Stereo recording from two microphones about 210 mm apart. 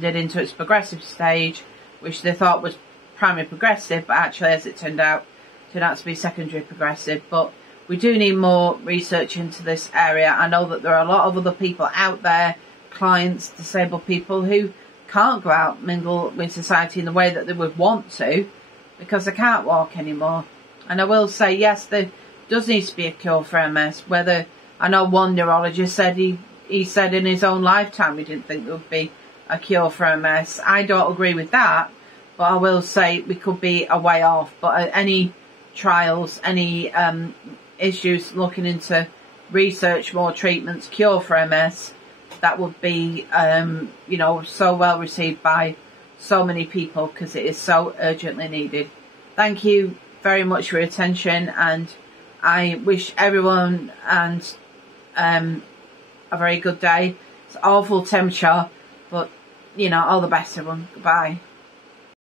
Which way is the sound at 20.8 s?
Centre (ahead or behind).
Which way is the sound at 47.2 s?
30° left (ahead or behind).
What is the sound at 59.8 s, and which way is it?
Speech, 10° left (ahead or behind).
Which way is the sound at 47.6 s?
10° left (ahead or behind).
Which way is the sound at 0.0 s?
5° left (ahead or behind).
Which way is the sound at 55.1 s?
5° left (ahead or behind).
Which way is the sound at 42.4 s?
10° left (ahead or behind).